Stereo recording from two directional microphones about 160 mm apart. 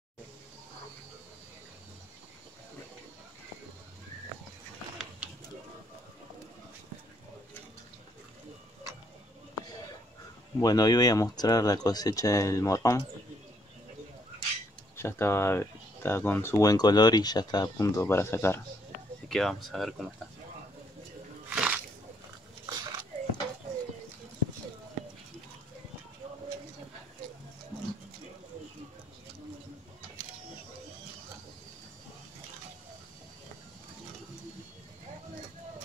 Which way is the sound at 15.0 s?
15° left (ahead or behind).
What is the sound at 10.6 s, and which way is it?
Speech, 25° left (ahead or behind).